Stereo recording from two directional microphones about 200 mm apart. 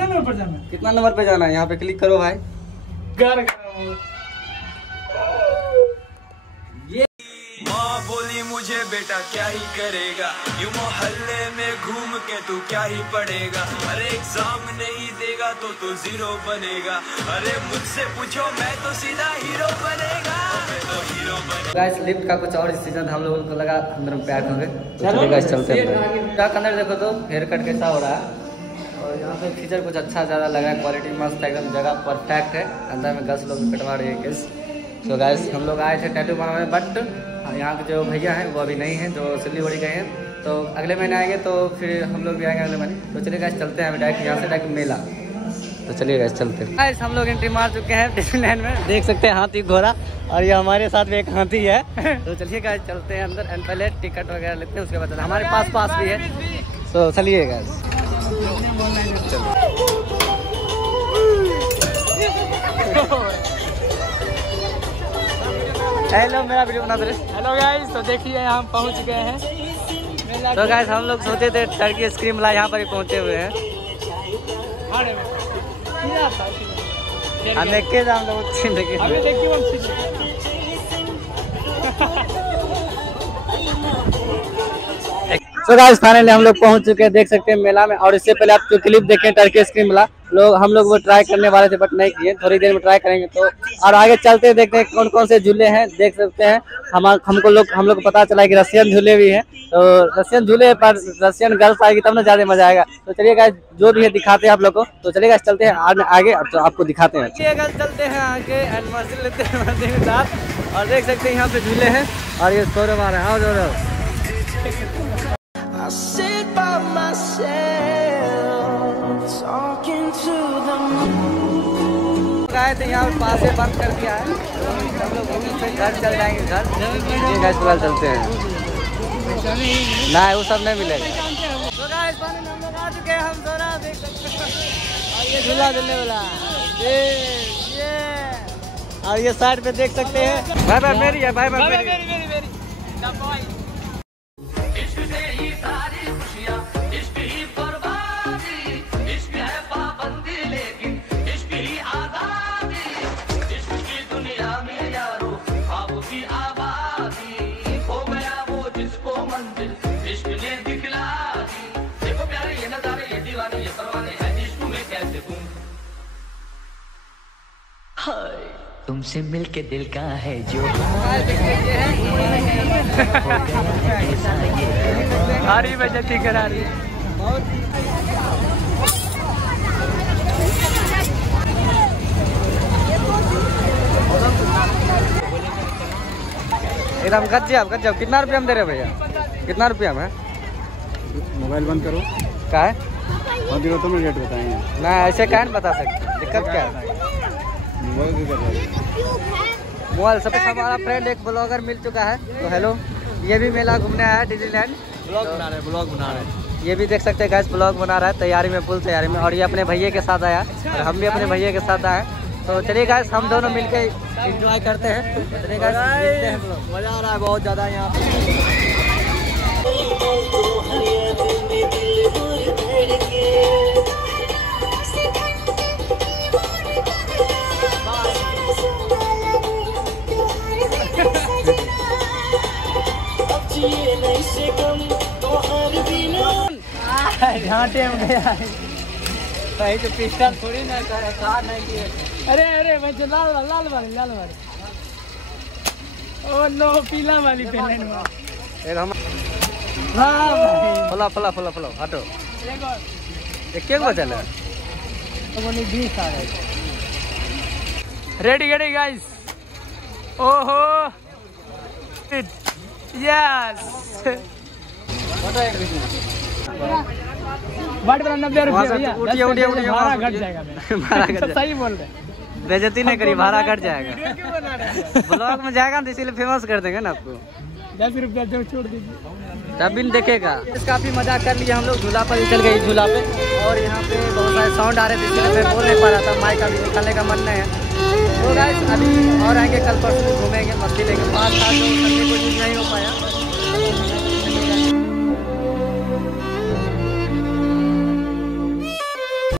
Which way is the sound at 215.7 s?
10° right (ahead or behind).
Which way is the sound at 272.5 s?
15° right (ahead or behind).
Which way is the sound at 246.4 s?
30° left (ahead or behind).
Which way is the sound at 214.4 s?
30° left (ahead or behind).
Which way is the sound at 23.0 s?
5° right (ahead or behind).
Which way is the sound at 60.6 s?
10° right (ahead or behind).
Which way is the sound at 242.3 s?
30° left (ahead or behind).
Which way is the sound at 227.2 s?
15° right (ahead or behind).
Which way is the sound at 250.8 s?
10° right (ahead or behind).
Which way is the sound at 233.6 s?
15° right (ahead or behind).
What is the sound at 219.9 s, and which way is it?
Music, 30° right (ahead or behind).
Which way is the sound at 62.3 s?
45° right (ahead or behind).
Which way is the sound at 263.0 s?
10° right (ahead or behind).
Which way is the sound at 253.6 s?
10° right (ahead or behind).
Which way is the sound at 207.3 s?
5° right (ahead or behind).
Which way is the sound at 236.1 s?
Centre (ahead or behind).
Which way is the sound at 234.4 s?
Centre (ahead or behind).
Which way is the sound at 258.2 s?
5° right (ahead or behind).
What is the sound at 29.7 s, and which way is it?
Speech, 5° right (ahead or behind).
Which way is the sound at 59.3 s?
10° right (ahead or behind).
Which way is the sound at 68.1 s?
25° right (ahead or behind).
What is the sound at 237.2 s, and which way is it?
Speech, 10° left (ahead or behind).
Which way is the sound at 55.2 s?
5° right (ahead or behind).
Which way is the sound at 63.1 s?
25° right (ahead or behind).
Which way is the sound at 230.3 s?
15° right (ahead or behind).